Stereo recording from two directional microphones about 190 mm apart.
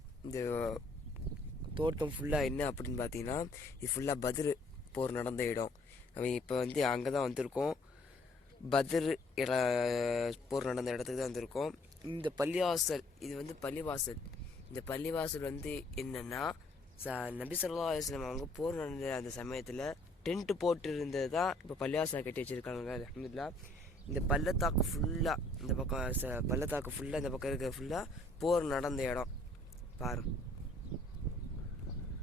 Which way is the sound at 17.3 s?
10° right (ahead or behind).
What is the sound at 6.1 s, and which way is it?
Speech, 5° left (ahead or behind).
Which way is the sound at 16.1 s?
Centre (ahead or behind).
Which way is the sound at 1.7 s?
25° right (ahead or behind).